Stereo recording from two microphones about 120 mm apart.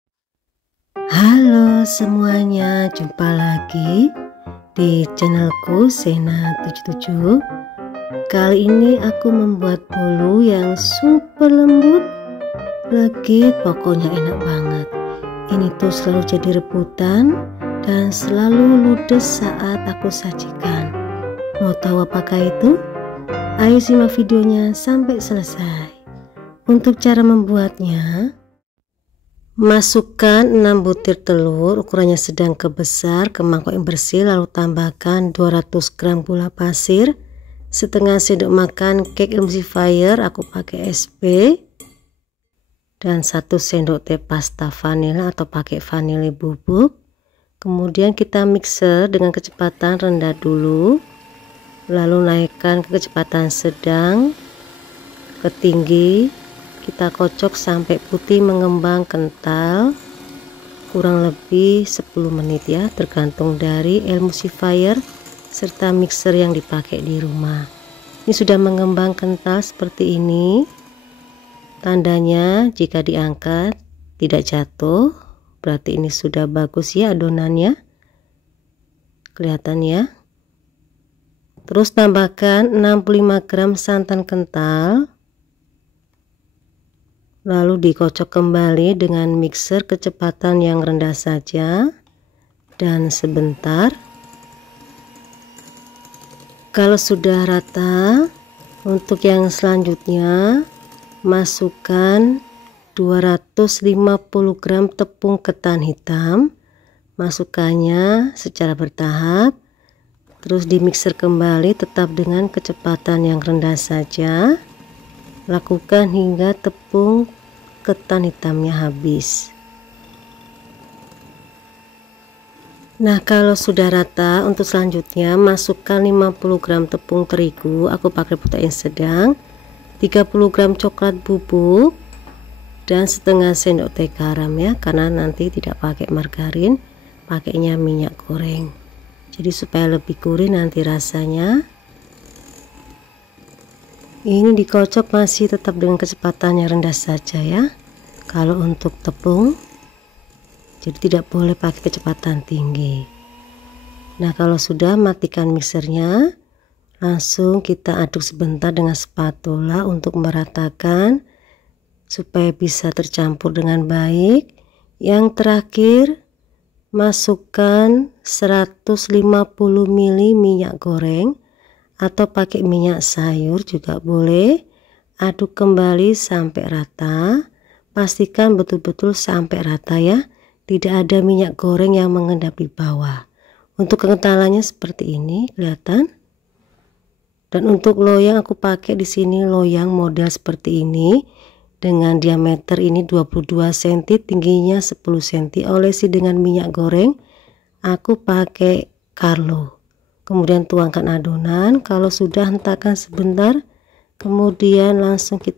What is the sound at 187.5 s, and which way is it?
Speech, 35° left (ahead or behind).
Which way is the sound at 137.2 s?
40° left (ahead or behind).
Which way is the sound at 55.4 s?
35° left (ahead or behind).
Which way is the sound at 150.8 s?
35° left (ahead or behind).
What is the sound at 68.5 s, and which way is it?
Speech, 35° left (ahead or behind).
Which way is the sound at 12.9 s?
35° left (ahead or behind).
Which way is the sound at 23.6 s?
35° left (ahead or behind).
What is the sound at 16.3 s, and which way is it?
Music, 35° left (ahead or behind).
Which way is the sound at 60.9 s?
40° left (ahead or behind).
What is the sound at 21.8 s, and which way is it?
Music, 35° left (ahead or behind).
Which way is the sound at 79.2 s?
35° left (ahead or behind).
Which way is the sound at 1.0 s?
40° left (ahead or behind).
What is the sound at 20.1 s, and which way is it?
Speech, 35° left (ahead or behind).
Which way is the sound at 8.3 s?
40° left (ahead or behind).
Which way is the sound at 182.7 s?
40° left (ahead or behind).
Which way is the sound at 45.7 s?
35° left (ahead or behind).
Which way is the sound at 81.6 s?
35° left (ahead or behind).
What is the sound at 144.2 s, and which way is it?
Speech, 35° left (ahead or behind).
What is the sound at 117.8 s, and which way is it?
Speech, 35° left (ahead or behind).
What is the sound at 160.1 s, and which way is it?
A woman's voice, 40° left (ahead or behind).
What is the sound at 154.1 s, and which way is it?
Speech, 40° left (ahead or behind).